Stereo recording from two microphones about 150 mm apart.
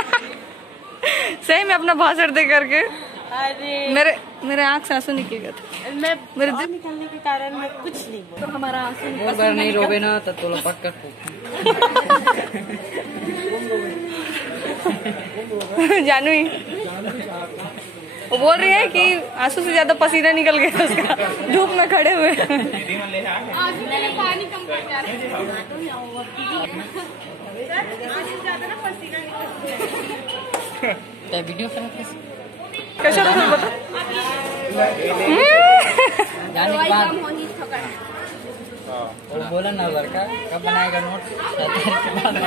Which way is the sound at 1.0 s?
5° right (ahead or behind).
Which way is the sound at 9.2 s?
80° left.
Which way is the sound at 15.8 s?
Centre (ahead or behind).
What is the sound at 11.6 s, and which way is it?
A woman's voice, centre (ahead or behind).